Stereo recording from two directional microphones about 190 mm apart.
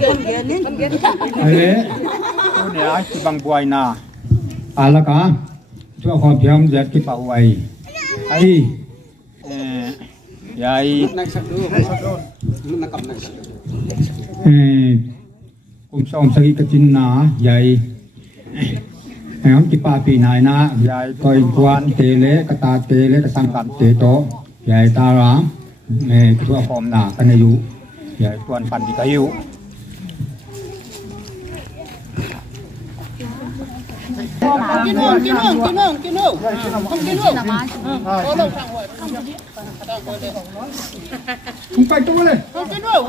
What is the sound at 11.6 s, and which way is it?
Speech, 40° left (ahead or behind).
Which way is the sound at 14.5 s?
45° right (ahead or behind).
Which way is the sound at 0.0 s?
30° left (ahead or behind).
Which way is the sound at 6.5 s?
40° right (ahead or behind).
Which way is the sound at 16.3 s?
40° right (ahead or behind).